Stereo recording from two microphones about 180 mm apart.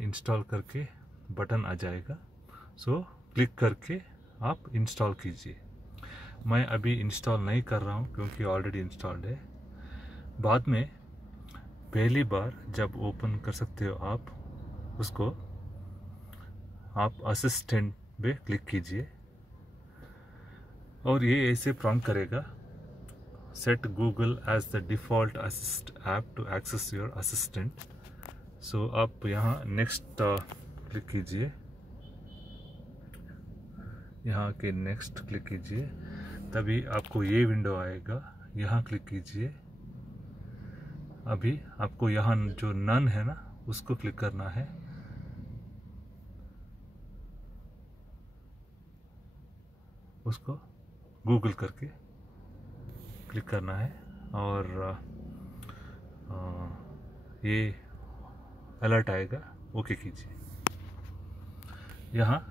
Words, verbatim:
Install करके button आ जाएगा, so click करके आप इंस्टॉल कीजिए। मैं अभी इंस्टॉल नहीं कर रहा हूँ क्योंकि ऑलरेडी इंस्टॉल्ड है। बाद में पहली बार जब ओपन कर सकते हो आप उसको, आप असिस्टेंट पे क्लिक कीजिए और ये ऐसे प्रॉम्प्ट करेगा, set Google as the default assist app to access your assistant. सो आप यहाँ नेक्स्ट क्लिक कीजिए, यहाँ के नेक्स्ट क्लिक कीजिए, तभी आपको ये विंडो आएगा। यहाँ क्लिक कीजिए, अभी आपको यहाँ जो नन है ना उसको क्लिक करना है। उसको गूगल करके क्लिक करना है और आ, ये अलर्ट आएगा, ओके कीजिए। यहाँ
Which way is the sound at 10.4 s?
5° right (ahead or behind).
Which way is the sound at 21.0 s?
Centre (ahead or behind).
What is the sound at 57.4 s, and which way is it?
Speech, centre (ahead or behind).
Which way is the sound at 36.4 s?
5° right (ahead or behind).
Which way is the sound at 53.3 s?
Centre (ahead or behind).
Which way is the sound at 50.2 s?
Centre (ahead or behind).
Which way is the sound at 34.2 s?
10° right (ahead or behind).